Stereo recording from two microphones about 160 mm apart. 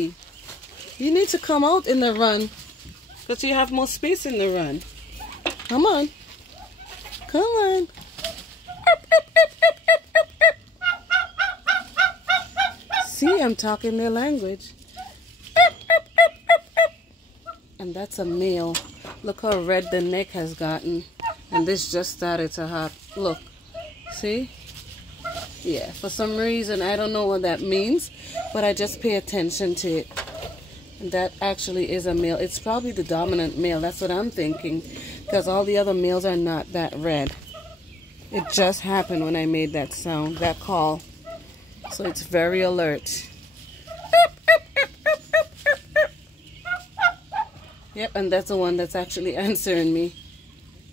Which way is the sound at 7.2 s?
30° left (ahead or behind).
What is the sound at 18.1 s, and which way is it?
Speech, 10° left (ahead or behind).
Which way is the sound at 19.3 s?
30° left (ahead or behind).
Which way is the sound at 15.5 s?
30° left (ahead or behind).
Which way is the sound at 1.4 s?
30° left (ahead or behind).